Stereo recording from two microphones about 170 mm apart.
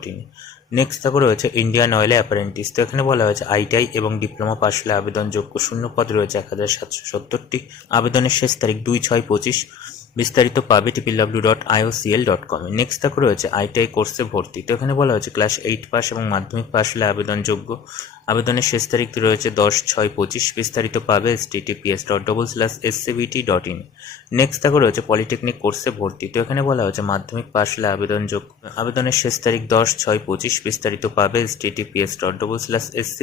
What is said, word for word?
কঠিন। নেক্সট দেখো রয়েছে ইন্ডিয়ান অয়েলে অ্যাপারেন্টিস। তো এখানে বলা হয়েছে আইটিআই এবং ডিপ্লোমা পাশ হলে আবেদনযোগ্য, শূন্য পদ রয়েছে এক হাজার সাতশো সত্তরটি। আবেদনের শেষ তারিখ দুই ছয় পঁচিশ। বিস্তারিত পাবে টিপিল ডাব্লিউ ডট আইওসিএল ডট কমে। নেক্সট দেখো রয়েছে আইটিআই কোর্সে ভর্তি। তো এখানে বলা হয়েছে ক্লাস এইট পাস এবং মাধ্যমিক পাস হলে আবেদনযোগ্য। আবেদনের শেষ তারিখ রয়েছে দশ ছয় পঁচিশ। বিস্তারিত পাবে S T T P S dot double slash S C B T dot in. Next দেখো রয়েছে পলিটেকনিক কোর্সে ভর্তি। তো এখানে বলা হয়েছে মাধ্যমিক পাস হলে আবেদনযোগ্য। আবেদনের শেষ তারিখ দশ ছয় পঁচিশ। বিস্তারিত পাবে S T T P S dot double slash S C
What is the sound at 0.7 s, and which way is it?
Speech, 20° left (ahead or behind).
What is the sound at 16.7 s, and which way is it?
Speech, 20° left (ahead or behind).